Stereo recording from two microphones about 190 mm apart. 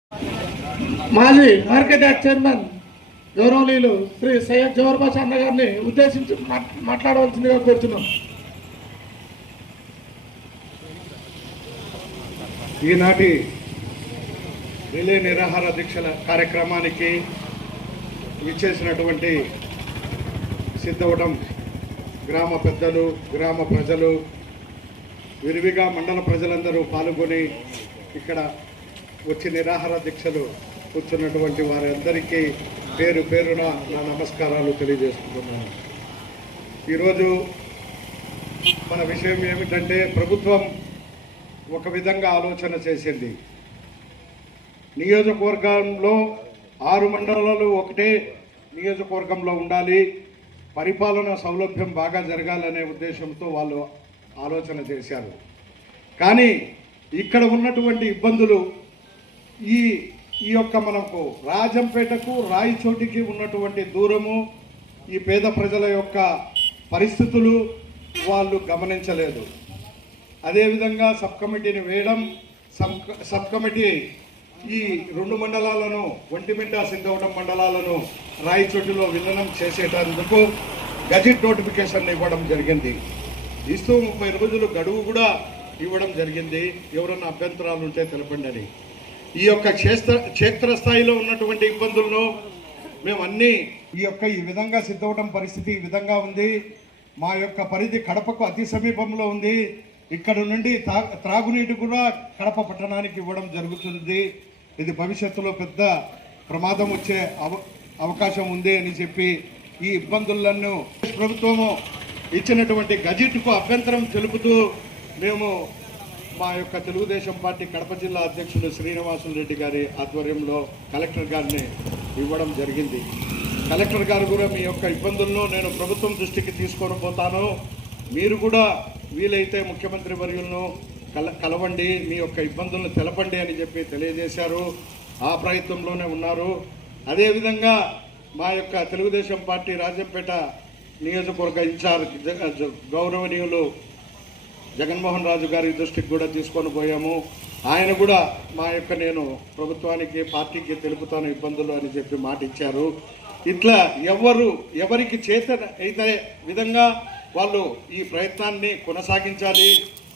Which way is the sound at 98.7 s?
40° left (ahead or behind).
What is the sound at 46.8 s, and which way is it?
Speech, 35° left (ahead or behind).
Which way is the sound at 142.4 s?
50° left (ahead or behind).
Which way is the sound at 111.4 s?
35° left (ahead or behind).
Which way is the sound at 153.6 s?
50° left (ahead or behind).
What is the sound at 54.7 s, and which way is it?
A man's voice, 40° left (ahead or behind).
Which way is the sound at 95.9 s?
25° left (ahead or behind).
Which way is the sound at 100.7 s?
45° left (ahead or behind).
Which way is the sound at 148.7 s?
50° left (ahead or behind).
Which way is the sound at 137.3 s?
50° left (ahead or behind).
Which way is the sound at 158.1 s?
50° left (ahead or behind).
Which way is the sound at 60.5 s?
40° left (ahead or behind).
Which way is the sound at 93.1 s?
50° left (ahead or behind).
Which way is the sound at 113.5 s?
50° left (ahead or behind).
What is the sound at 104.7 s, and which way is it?
A man's voice, 45° left (ahead or behind).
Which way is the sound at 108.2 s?
50° left (ahead or behind).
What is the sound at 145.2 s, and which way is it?
A man's voice, 55° left (ahead or behind).